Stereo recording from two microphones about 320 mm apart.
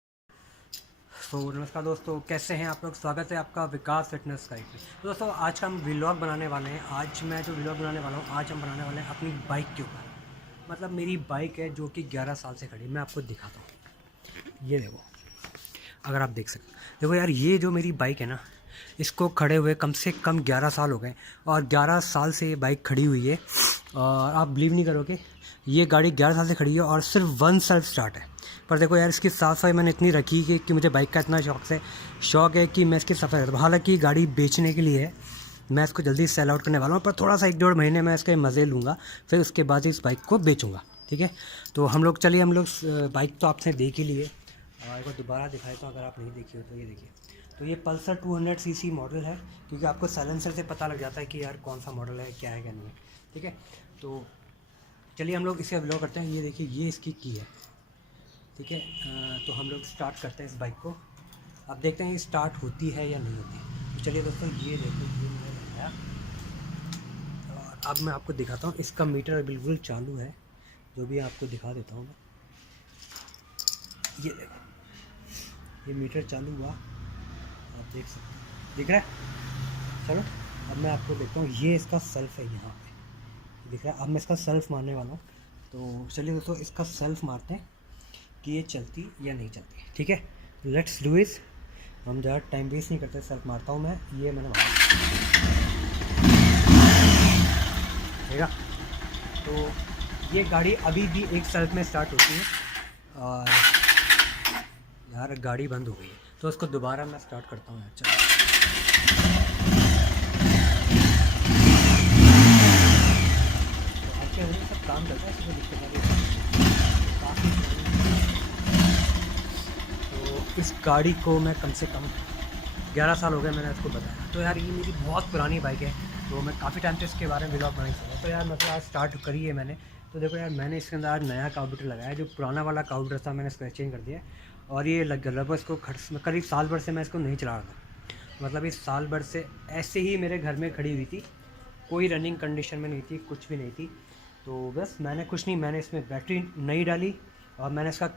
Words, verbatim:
तो नमस्कार दोस्तों, कैसे हैं आप लोग। स्वागत है आपका विकास फिटनेस गाइड में। तो दोस्तों आज हम व्लॉग बनाने वाले हैं। आज मैं जो व्लॉग बनाने वाला हूँ, आज हम बनाने वाले हैं अपनी बाइक के ऊपर। मतलब मेरी बाइक है जो कि ग्यारह साल से खड़ी। मैं आपको दिखाता हूँ, ये देखो, अगर आप देख सकते देखो यार, ये जो मेरी बाइक है ना, इसको खड़े हुए कम से कम ग्यारह साल हो गए और ग्यारह साल से ये बाइक खड़ी हुई है। और आप बिलीव नहीं करोगे, ये गाड़ी ग्यारह साल से खड़ी है और सिर्फ वन सेल्फ स्टार्ट है। पर देखो यार, इसकी साफ सफाई मैंने इतनी रखी कि, कि मुझे बाइक का इतना शौक से शौक है कि मैं इसकी सफाई करता हूँ। हालांकि गाड़ी बेचने के लिए है, मैं इसको जल्दी सेल आउट करने वाला हूँ, पर थोड़ा सा एक डेढ़ महीने में इसके मज़े लूँगा, फिर उसके बाद इस बाइक को बेचूँगा। ठीक है, तो हम लोग चलिए, हम लोग बाइक तो आपने देख ही लिए, एक बार दोबारा दिखाई तो अगर आप नहीं देखी हो तो ये देखिए। तो ये पल्सर टू हंड्रेड सी सी मॉडल है, क्योंकि आपको साइलेंसर से पता लग जाता है कि यार कौन सा मॉडल है, क्या है क्या नहीं है। ठीक है, तो चलिए हम लोग इसका व्लॉग करते हैं। ये देखिए, ये इसकी की है। ठीक है, तो हम लोग स्टार्ट करते हैं इस बाइक को। अब देखते हैं स्टार्ट होती है या नहीं होती। तो चलिए दोस्तों, ये देखो, ये मैंने लगाया और अब मैं आपको दिखाता हूँ। इसका मीटर बिल्कुल चालू है, जो भी आपको दिखा देता हूँ मैं। ये देखो, ये मीटर चालू हुआ, आप देख सकते हैं, दिख रहा है। चलो अब मैं आपको देखता हूँ, ये इसका सेल्फ है, यहाँ पे दिख रहा है। अब मैं इसका सेल्फ मारने वाला हूँ। तो चलिए दोस्तों, इसका सेल्फ मारते हैं कि ये चलती या नहीं चलती। ठीक है, लेट्स डू इट। हम ज़्यादा टाइम वेस्ट नहीं करते, सेल्फ मारता हूँ मैं। ये मैंने मारा, ठीक है। तो ये गाड़ी अभी भी एक सेल्फ में स्टार्ट होती है और यार गाड़ी बंद हो गई है, तो उसको दोबारा मैं स्टार्ट करता हूँ। चलो, तो आपके वजह सब काम करता है, इसको दिक्कत आ रही है काफ़ी। तो इस गाड़ी को मैं कम से कम ग्यारह साल हो गए मैंने इसको बताया। तो यार ये मेरी बहुत पुरानी बाइक है, तो मैं काफ़ी टाइम से इसके बारे में व्लॉग बनाई सकता। तो यार मतलब आज स्टार्ट करी है मैंने। तो देखो यार, मैंने इसके अंदर आज नया कार्बोरेटर लगाया, जो पुराना वाला कार्बोरेटर था मैंने इसको एक्सचेंज कर दिया। और ये लगभग इसको खर्च करीब साल भर से मैं इसको नहीं चला रहा था। मतलब इस साल भर से ऐसे ही मेरे घर में खड़ी हुई थी, कोई रनिंग कंडीशन में नहीं थी, कुछ भी नहीं थी। तो बस मैंने कुछ नहीं, मैंने इसमें बैटरी नई डाली और मैंने इसका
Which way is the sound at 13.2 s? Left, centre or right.
Centre.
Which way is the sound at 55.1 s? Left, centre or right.
Centre.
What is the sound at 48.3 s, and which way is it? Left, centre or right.
Speech, centre.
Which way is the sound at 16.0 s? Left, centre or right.
Centre.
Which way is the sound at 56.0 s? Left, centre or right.
Left.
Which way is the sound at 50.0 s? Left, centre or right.
Left.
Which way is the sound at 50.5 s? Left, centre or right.
Centre.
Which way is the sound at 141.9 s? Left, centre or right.
Centre.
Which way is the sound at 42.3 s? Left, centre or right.
Centre.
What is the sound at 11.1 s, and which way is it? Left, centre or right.
Speech, centre.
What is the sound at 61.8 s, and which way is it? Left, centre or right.
Speech, centre.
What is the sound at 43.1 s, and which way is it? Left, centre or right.
Speech, centre.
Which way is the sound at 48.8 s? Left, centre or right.
Left.